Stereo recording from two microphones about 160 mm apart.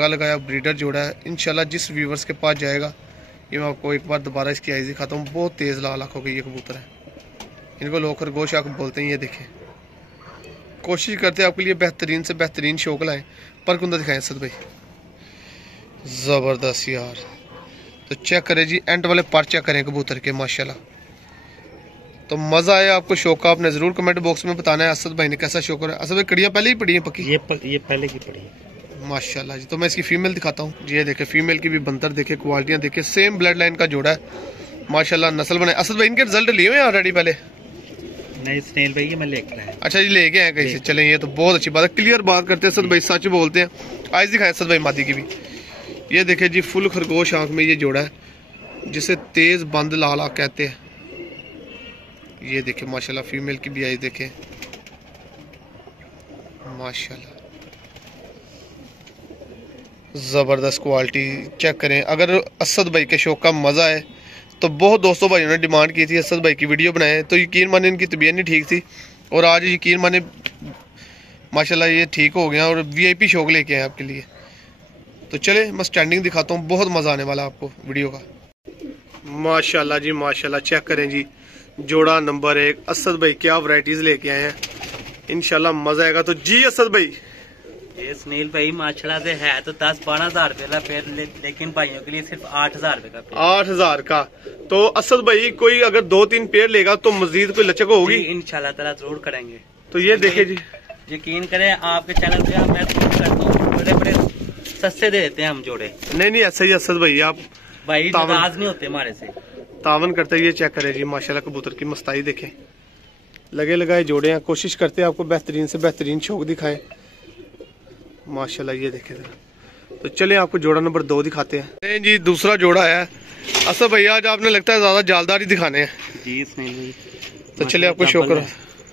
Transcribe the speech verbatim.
लगाया ब्रीडर जोड़ा है। इंशाल्लाह जिस व्यूवर्स के पास जाएगा ये मैं आपको एक बार दोबारा इसकी आइज़ दिखाता हूँ। बहुत तेज़ लाल आँखों के ये कबूतर है, इनको लोग खरगोश आँख बोलते हैं। ये देखें, कोशिश करते हैं आपके लिए बेहतरीन से बेहतरीन शौक लाएँ। पर कुंदा दिखाएं सद भाई, ज़बरदस्त यार। तो चेक करें जी, एंड वाले पर चेक करें कबूतर के माशाल्लाह। तो मज़ा आया आपको शौक का, आपने ज़रूर कमेंट बॉक्स में बताना है असद भाई ने कैसा शौक है। असद भाई कड़ियाँ पहले ही पड़ी हैं पक्की? ये प, ये पहले की पड़ी है माशाल्लाह जी। तो मैं इसकी फीमेल दिखाता हूँ जी। ये देखे फीमेल की भी बंतर देखे, क्वालिटियाँ देखे, सेम ब्लड लाइन का जोड़ा है माशाल्लाह, नस्ल बनाए। असद भाई इनके रिजल्ट लिए हुए हैं ऑलरेडी पहले? नहीं स्नेल भाई मैं लेके आया। अच्छा जी लेके आए कहीं से? चलें ये तो बहुत अच्छी बात है, क्लियर बात करते हैं असद भाई, सच बोलते हैं। आज दिखाएं असद भाई मादी की भी। ये देखे जी फुल खरगोश आँख में ये जोड़ा है जिसे तेज बंद लाल आँख कहते हैं। ये देखे माशाल्लाह फीमेल की भी आई देखे माशाल्लाह, ज़बरदस्त क्वालिटी। चेक करें, अगर असद भाई के शौक का मज़ा है तो बहुत दोस्तों भाइयों ने डिमांड की थी असद भाई की वीडियो बनाए, तो यकीन माने इनकी तबीयत नहीं ठीक थी और आज यकीन माने माशाल्लाह ये ठीक हो गया और वीआईपी शौक लेके आए आपके लिए। तो चले मैं स्टैंडिंग दिखाता हूँ, बहुत मज़ा आने वाला आपको वीडियो का माशाल्लाह जी माशाल्लाह। चेक करें जी, जोड़ा नंबर एक। असद भाई क्या वैरायटीज़ लेके आए हैं, इंशाल्लाह मज़ा आएगा। तो जी असद भाई, ये सुनील भाई माशाल्लाह से है तो दस बारह हजार रुपए का पेड़, ले, लेकिन भाइयों के लिए सिर्फ आठ हजार रुपए का। आठ हजार का? तो असद भाई कोई अगर दो तीन पेड़ लेगा तो मजीद कोई लचक होगी? इंशाल्लाह ताला जरूर करेंगे। तो ये देखे जी, यकीन करें आपके चैनल पे मैं करता हूँ, बड़े बड़े सस्ते दे देते हैं हम जोड़े। नहीं नहीं ऐसा ही असद भाई, आप भाई नाराज नहीं होते हमारे से, तावन करते। ये चेक करें जी माशाल्लाह कबूतर की मस्ताई देखें, लगे लगाए जोड़े हैं। कोशिश करते हैं आपको बेहतरीन से बेहतरीन शौक दिखाएं माशाल्लाह। ये देखें जरा। तो चलिए आपको जोड़ा नंबर दो दिखाते हैं जी। दूसरा जोड़ा है असद भैया, आज आपने लगता है ज्यादा जालदार ही दिखाने हैं जी इसमें। तो चलिए आपको शौक करो।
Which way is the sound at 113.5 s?
Centre (ahead or behind).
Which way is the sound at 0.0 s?
Centre (ahead or behind).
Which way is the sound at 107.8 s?
5° right (ahead or behind).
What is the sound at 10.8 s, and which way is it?
A man's voice, 5° right (ahead or behind).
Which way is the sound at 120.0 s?
10° right (ahead or behind).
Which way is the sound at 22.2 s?
Centre (ahead or behind).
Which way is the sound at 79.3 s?
Centre (ahead or behind).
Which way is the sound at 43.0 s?
10° right (ahead or behind).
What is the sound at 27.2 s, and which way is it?
Speech, 60° right (ahead or behind).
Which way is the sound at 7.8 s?
10° right (ahead or behind).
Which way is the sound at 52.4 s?
Centre (ahead or behind).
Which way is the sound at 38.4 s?
65° right (ahead or behind).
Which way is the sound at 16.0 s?
Centre (ahead or behind).